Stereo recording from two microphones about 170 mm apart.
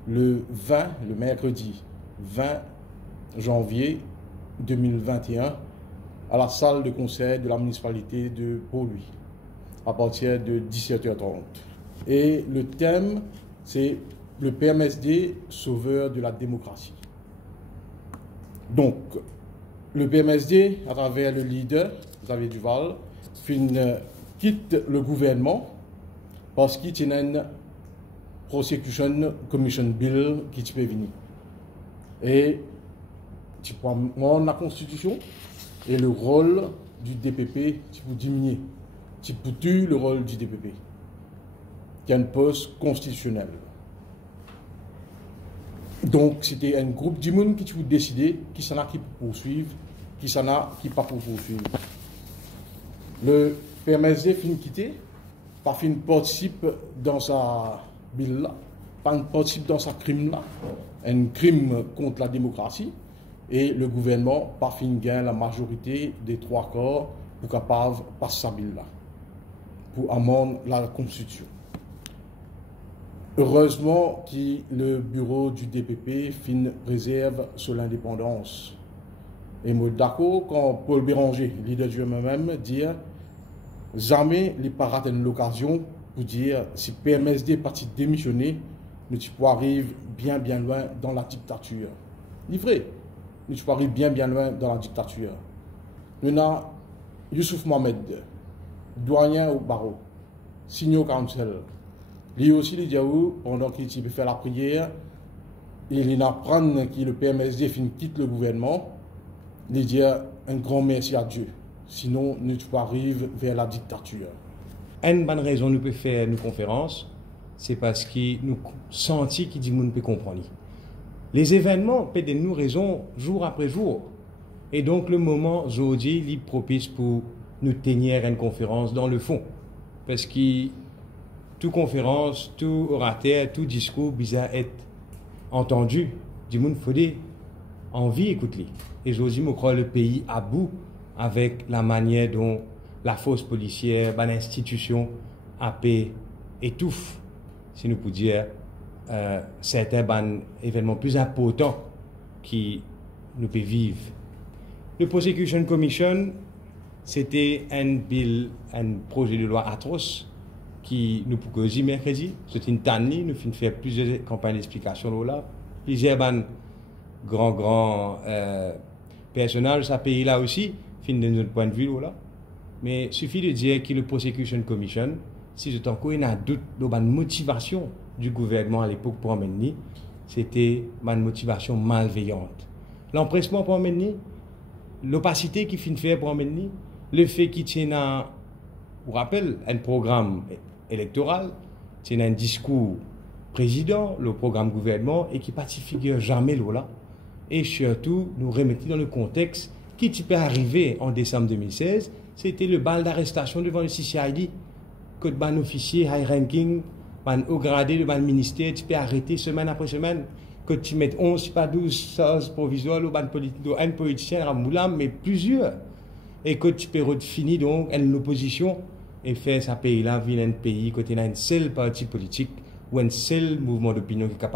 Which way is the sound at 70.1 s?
35° left (ahead or behind).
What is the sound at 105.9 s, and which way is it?
A man's voice, 40° left (ahead or behind).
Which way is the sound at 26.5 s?
40° left (ahead or behind).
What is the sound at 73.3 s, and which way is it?
Speech, 35° left (ahead or behind).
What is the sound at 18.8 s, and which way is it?
A woman's voice, 40° left (ahead or behind).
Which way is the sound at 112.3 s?
35° left (ahead or behind).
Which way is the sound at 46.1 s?
40° left (ahead or behind).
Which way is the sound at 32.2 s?
35° left (ahead or behind).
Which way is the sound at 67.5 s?
35° left (ahead or behind).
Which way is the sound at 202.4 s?
30° left (ahead or behind).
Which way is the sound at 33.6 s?
35° left (ahead or behind).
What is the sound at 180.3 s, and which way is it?
Speech, 30° left (ahead or behind).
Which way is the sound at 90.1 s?
40° left (ahead or behind).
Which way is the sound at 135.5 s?
30° left (ahead or behind).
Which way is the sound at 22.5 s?
35° left (ahead or behind).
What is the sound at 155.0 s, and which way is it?
A man's voice, 35° left (ahead or behind).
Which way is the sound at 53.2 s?
40° left (ahead or behind).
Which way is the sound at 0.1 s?
35° left (ahead or behind).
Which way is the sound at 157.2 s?
40° left (ahead or behind).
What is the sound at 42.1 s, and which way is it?
Speech, 35° left (ahead or behind).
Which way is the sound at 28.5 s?
35° left (ahead or behind).